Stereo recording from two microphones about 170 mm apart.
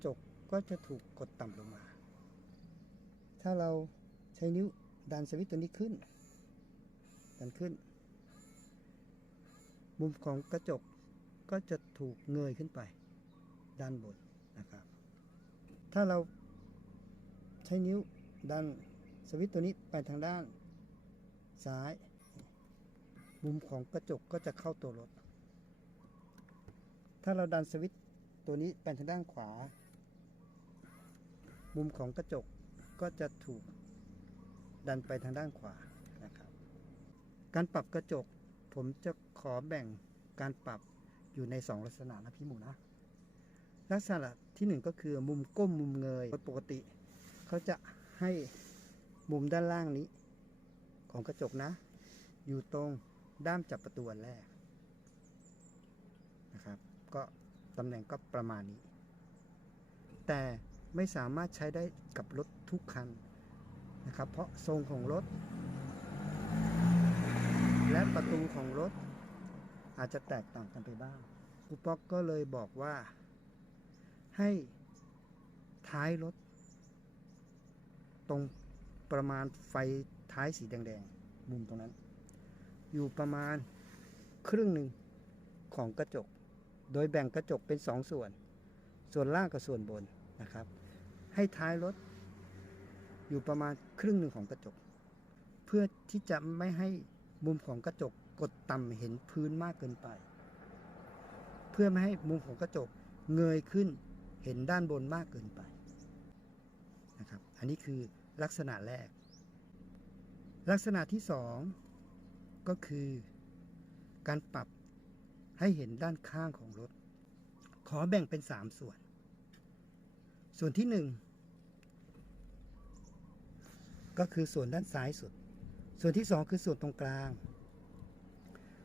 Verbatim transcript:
จกก็จะถูกกดต่ำลงมาถ้าเราใช้นิ้วดันสวิตช์ตัวนี้ขึ้นดันขึ้นมุมของกระจกก็จะถูกเงยขึ้นไปด้านบนนะครับถ้าเราใช้นิ้วดันสวิตช์ตัวนี้ไปทางด้านซ้ายมุมของกระจกก็จะเข้าตัวรถถ้าเราดันสวิตช์ตัวนี้ไปทางด้านขวามุมของกระจกก็จะถูกดันไปทางด้านขวานะครับการปรับกระจกผมจะขอแบ่งการปรับอยู่ในสองลักษณะนะพี่หมูนะลักษณะที่หนึ่งก็คือมุมก้มมุมเงยปกติเขาจะให้มุมด้านล่างนี้ของกระจกนะอยู่ตรงด้ามจับประตูอันแรกนะครับก็ตำแหน่งก็ประมาณนี้แต่ไม่สามารถใช้ได้กับรถทุกคันนะครับเพราะทรงของรถและประตูของรถอาจจะแตกต่างกันไปบ้างครูป๊อกก็เลยบอกว่าให้ท้ายรถตรงประมาณไฟท้ายสีแดงๆมุมตรงนั้นอยู่ประมาณครึ่งหนึ่งของกระจกโดยแบ่งกระจกเป็นสองส่วนส่วนล่างกับส่วนบนนะครับให้ท้ายรถอยู่ประมาณครึ่งหนึ่งของกระจกเพื่อที่จะไม่ให้มุมของกระจกกดต่ำเห็นพื้นมากเกินไปเพื่อไม่ให้มุมของกระจกเงยขึ้นเห็นด้านบนมากเกินไปนะครับอันนี้คือลักษณะแรกลักษณะที่สองก็คือการปรับให้เห็นด้านข้างของรถขอแบ่งเป็นสามส่วนส่วนที่หนึ่งก็คือส่วนด้านซ้ายสุดส่วนที่สองคือส่วนตรงกลาง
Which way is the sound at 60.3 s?
5° right (ahead or behind).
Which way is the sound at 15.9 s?
20° right (ahead or behind).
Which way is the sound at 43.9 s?
Centre (ahead or behind).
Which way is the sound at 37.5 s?
Centre (ahead or behind).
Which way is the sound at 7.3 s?
15° right (ahead or behind).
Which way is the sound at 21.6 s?
20° right (ahead or behind).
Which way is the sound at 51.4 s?
15° right (ahead or behind).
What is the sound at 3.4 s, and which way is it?
A man's voice, 20° right (ahead or behind).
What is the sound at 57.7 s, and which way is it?
A man's voice, 10° right (ahead or behind).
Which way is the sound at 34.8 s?
5° right (ahead or behind).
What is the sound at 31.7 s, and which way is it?
A man's voice, centre (ahead or behind).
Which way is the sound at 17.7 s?
25° right (ahead or behind).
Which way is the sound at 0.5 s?
5° right (ahead or behind).